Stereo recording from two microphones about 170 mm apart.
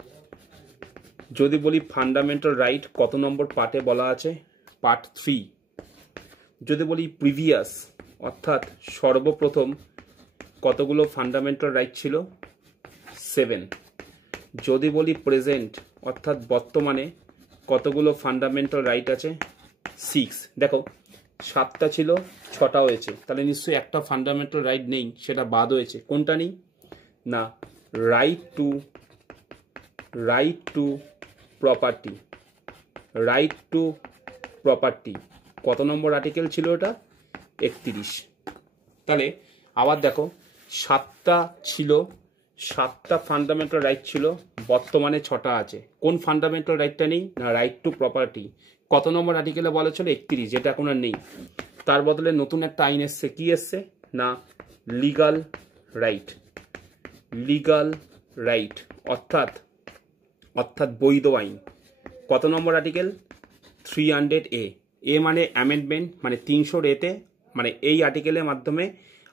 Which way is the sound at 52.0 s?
20° left (ahead or behind).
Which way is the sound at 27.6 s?
5° right (ahead or behind).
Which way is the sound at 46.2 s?
20° left (ahead or behind).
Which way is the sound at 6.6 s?
20° left (ahead or behind).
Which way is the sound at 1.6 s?
20° left (ahead or behind).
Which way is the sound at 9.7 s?
10° right (ahead or behind).